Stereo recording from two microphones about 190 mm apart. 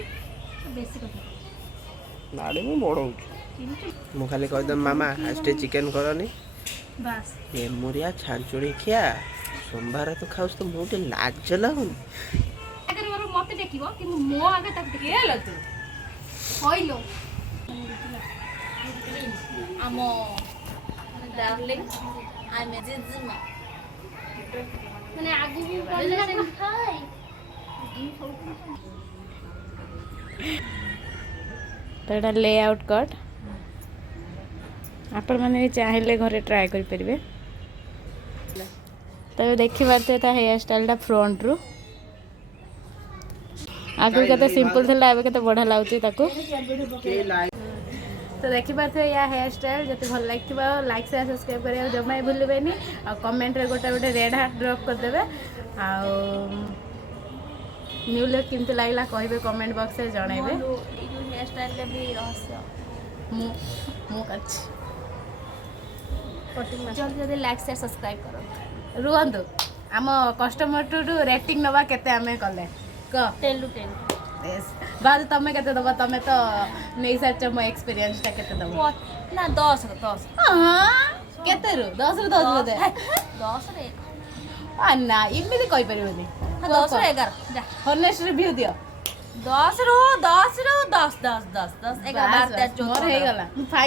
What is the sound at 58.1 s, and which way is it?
A woman's voice, 15° right (ahead or behind).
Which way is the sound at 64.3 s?
20° right (ahead or behind).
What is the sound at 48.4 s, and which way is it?
A woman's voice, 15° right (ahead or behind).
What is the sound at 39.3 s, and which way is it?
A woman's voice, 20° right (ahead or behind).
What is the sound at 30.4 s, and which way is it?
A woman's voice, 5° right (ahead or behind).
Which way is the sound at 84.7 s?
20° right (ahead or behind).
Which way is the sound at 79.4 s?
5° right (ahead or behind).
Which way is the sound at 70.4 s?
15° right (ahead or behind).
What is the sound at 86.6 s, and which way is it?
A woman's voice, 5° right (ahead or behind).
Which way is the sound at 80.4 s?
20° right (ahead or behind).